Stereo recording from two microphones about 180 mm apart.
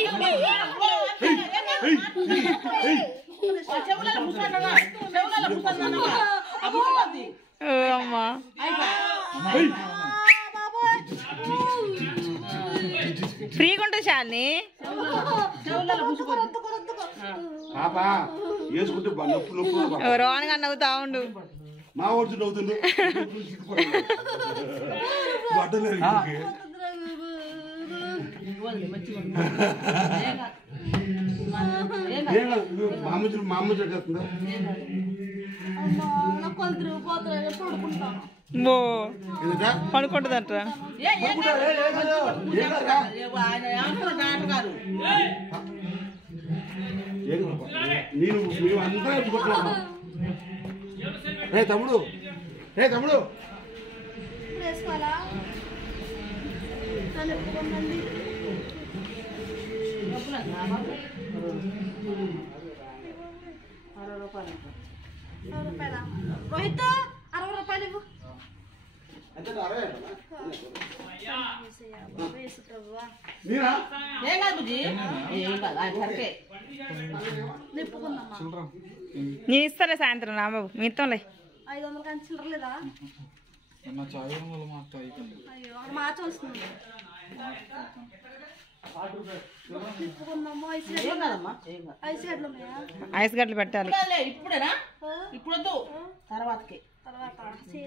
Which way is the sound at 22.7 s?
Centre (ahead or behind).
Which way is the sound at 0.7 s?
5° left (ahead or behind).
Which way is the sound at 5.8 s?
5° right (ahead or behind).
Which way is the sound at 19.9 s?
Centre (ahead or behind).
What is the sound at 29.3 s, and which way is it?
Speech, 10° right (ahead or behind).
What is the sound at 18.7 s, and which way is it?
A man's voice, centre (ahead or behind).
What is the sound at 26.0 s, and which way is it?
Speech, centre (ahead or behind).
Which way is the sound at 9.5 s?
5° right (ahead or behind).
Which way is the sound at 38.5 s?
Centre (ahead or behind).